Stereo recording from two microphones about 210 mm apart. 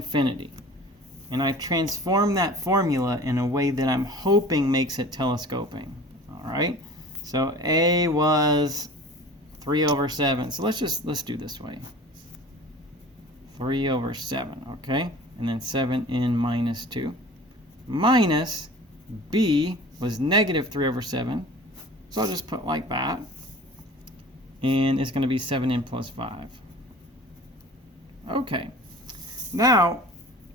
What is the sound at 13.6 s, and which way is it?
Speech, 20° right (ahead or behind).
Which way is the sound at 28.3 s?
20° right (ahead or behind).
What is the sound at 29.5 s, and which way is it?
Speech, 15° right (ahead or behind).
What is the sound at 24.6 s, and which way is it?
Speech, 25° right (ahead or behind).